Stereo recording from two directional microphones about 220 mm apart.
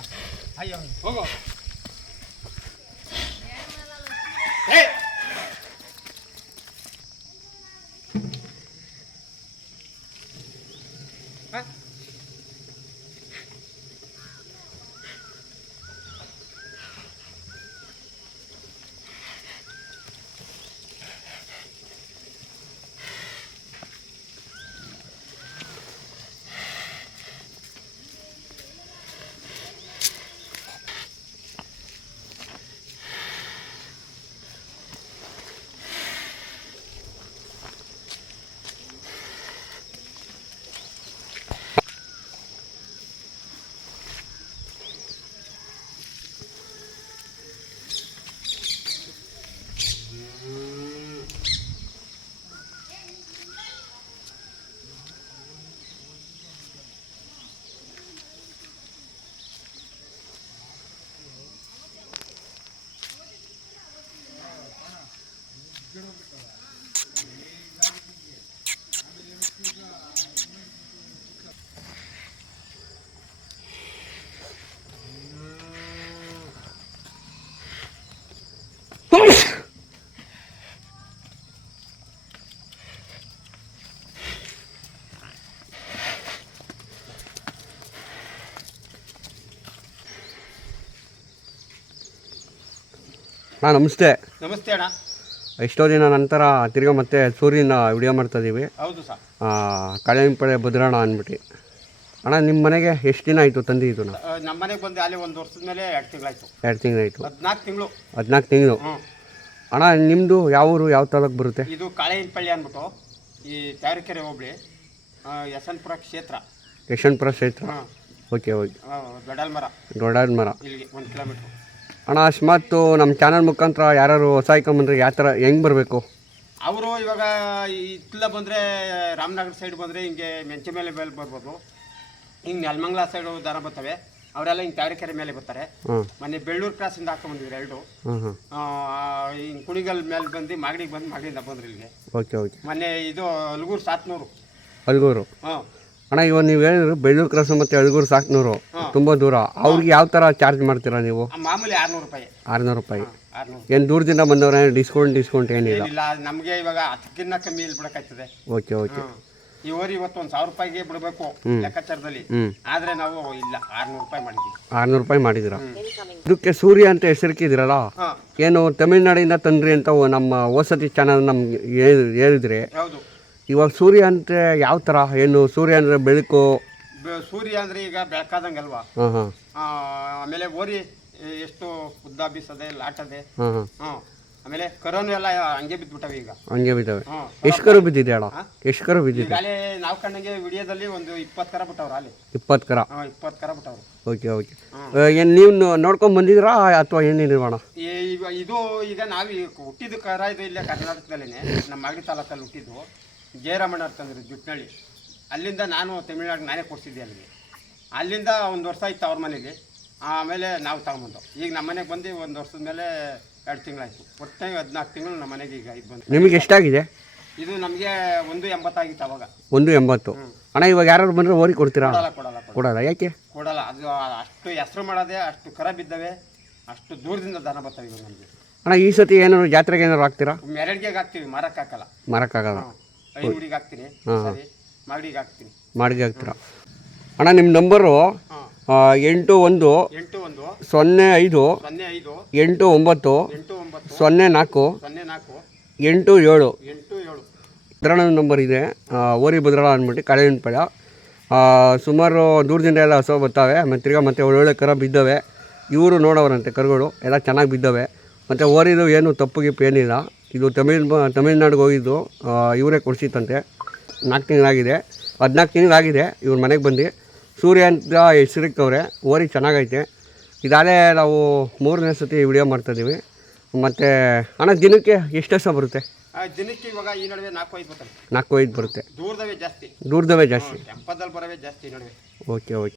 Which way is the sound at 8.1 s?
45° left (ahead or behind).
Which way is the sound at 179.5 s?
5° left (ahead or behind).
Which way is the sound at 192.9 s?
5° left (ahead or behind).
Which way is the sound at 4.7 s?
35° left (ahead or behind).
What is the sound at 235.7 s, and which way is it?
Speech, 10° right (ahead or behind).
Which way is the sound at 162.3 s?
5° right (ahead or behind).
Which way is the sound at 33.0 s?
5° right (ahead or behind).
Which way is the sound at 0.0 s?
Centre (ahead or behind).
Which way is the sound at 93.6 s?
5° right (ahead or behind).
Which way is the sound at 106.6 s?
10° right (ahead or behind).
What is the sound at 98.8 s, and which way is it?
A man's voice, 5° left (ahead or behind).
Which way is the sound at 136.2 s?
5° left (ahead or behind).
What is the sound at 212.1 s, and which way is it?
Speech, 5° left (ahead or behind).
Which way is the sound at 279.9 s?
10° right (ahead or behind).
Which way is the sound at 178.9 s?
15° right (ahead or behind).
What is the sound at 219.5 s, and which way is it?
Speech, 5° right (ahead or behind).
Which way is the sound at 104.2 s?
10° left (ahead or behind).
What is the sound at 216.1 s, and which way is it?
Speech, 10° right (ahead or behind).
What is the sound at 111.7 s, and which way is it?
A man's voice, 5° left (ahead or behind).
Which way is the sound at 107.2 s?
10° left (ahead or behind).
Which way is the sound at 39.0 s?
10° right (ahead or behind).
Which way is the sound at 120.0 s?
10° right (ahead or behind).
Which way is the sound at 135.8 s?
15° right (ahead or behind).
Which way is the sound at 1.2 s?
5° left (ahead or behind).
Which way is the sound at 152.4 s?
15° right (ahead or behind).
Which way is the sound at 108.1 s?
10° right (ahead or behind).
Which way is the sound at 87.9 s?
5° right (ahead or behind).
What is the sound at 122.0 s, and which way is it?
A man's voice, 10° right (ahead or behind).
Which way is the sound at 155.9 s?
5° left (ahead or behind).